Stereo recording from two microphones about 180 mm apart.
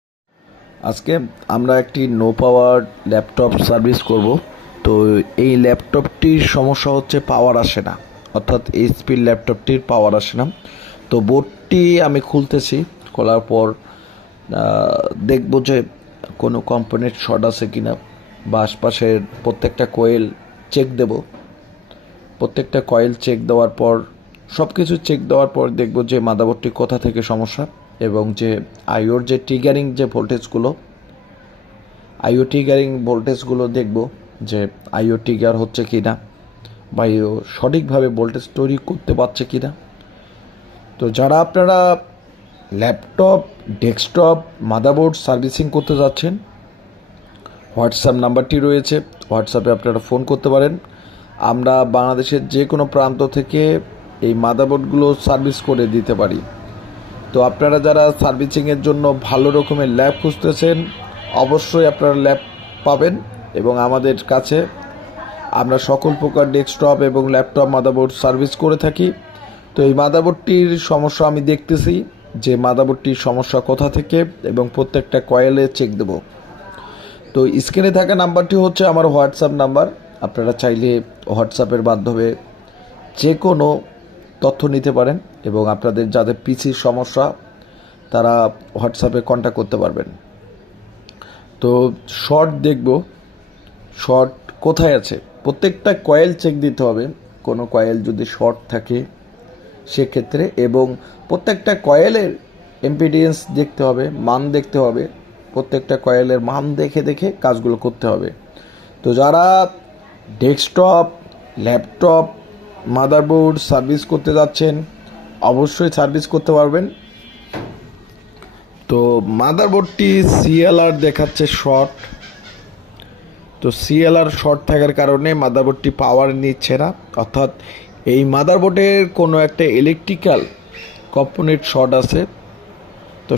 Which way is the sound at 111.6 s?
25° left (ahead or behind).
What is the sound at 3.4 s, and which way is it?
Speech, 50° left (ahead or behind).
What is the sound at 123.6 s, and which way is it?
Speech, 40° left (ahead or behind).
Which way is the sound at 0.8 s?
30° left (ahead or behind).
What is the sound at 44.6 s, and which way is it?
Speech, 30° left (ahead or behind).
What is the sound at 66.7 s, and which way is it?
Speech, 25° left (ahead or behind).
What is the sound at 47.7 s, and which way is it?
Speech, 30° left (ahead or behind).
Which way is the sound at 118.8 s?
55° left (ahead or behind).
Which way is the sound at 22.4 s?
30° left (ahead or behind).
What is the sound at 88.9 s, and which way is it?
Speech, 30° left (ahead or behind).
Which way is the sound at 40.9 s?
25° left (ahead or behind).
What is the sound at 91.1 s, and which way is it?
Speech, 25° left (ahead or behind).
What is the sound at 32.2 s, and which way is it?
Speech, 30° left (ahead or behind).